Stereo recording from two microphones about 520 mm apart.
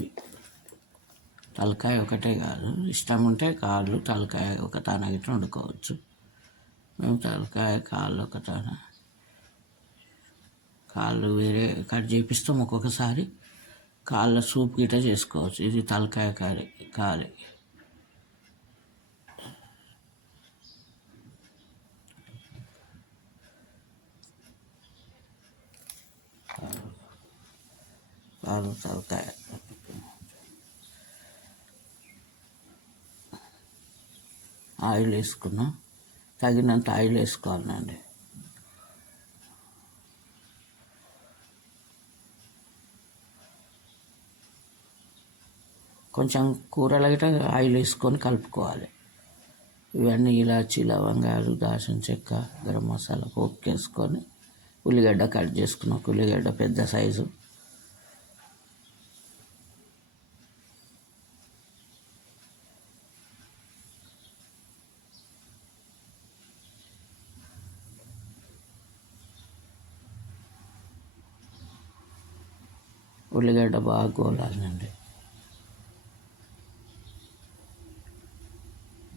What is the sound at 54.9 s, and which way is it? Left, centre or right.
Speech, right.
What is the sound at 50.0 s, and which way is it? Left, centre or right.
Speech, right.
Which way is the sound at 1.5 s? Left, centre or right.
Right.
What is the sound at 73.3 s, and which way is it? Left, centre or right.
Speech, right.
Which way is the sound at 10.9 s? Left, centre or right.
Right.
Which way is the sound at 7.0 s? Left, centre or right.
Right.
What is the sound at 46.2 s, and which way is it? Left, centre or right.
Speech, right.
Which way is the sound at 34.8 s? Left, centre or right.
Right.